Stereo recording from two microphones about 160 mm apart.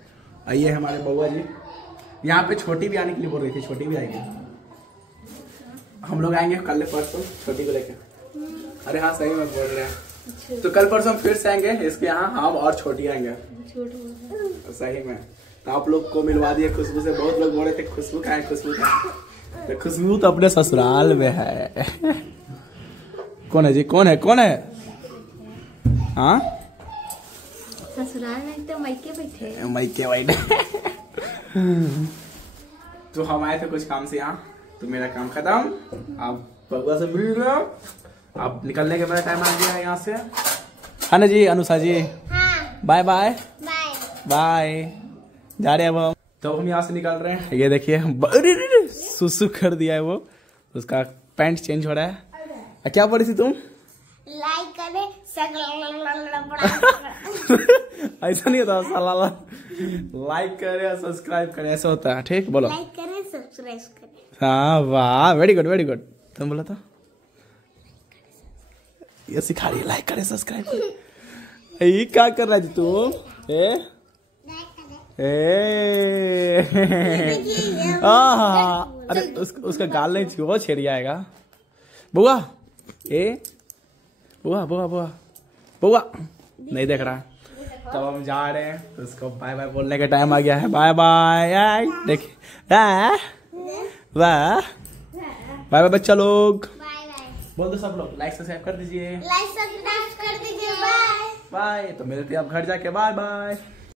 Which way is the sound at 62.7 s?
10° right (ahead or behind).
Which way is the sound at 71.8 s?
Centre (ahead or behind).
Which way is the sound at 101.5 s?
5° left (ahead or behind).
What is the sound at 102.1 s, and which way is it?
A child's voice, 15° right (ahead or behind).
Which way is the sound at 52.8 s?
20° left (ahead or behind).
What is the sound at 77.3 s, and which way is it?
A child's voice, 75° left (ahead or behind).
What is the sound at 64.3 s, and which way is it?
A man's voice, centre (ahead or behind).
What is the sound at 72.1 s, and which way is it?
Speech, 15° left (ahead or behind).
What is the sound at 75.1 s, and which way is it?
Speech, 20° left (ahead or behind).